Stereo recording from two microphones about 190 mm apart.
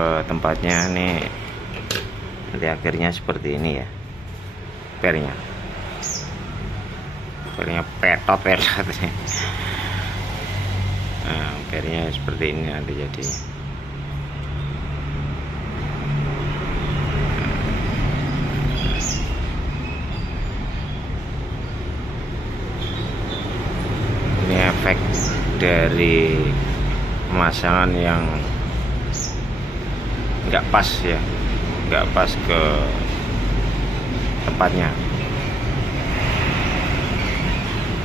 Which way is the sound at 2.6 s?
15° left (ahead or behind).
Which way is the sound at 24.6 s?
Centre (ahead or behind).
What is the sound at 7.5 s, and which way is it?
Speech, centre (ahead or behind).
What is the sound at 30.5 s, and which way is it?
Speech, centre (ahead or behind).